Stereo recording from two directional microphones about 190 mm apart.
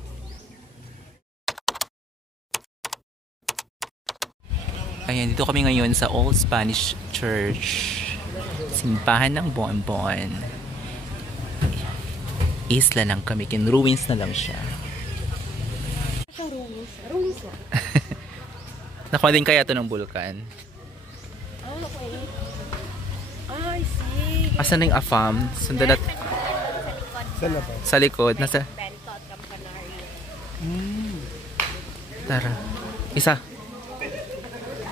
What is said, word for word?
Ayan, dito kami ngayon sa Old Spanish Church. Simbahan ng Bonbon. Isla lang kami. Kin ruins na lang siya. Ruins. Ruins na. Nakuha din kaya ito ng bulkan? Ah, okay. Ah, I see. Asan na yung afam? Sundan natin. Sa likod. Sa likod. Nasa? Mm. Tara. Isa.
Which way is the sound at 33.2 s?
25° left (ahead or behind).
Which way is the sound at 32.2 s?
15° left (ahead or behind).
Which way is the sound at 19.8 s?
20° right (ahead or behind).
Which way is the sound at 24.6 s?
20° left (ahead or behind).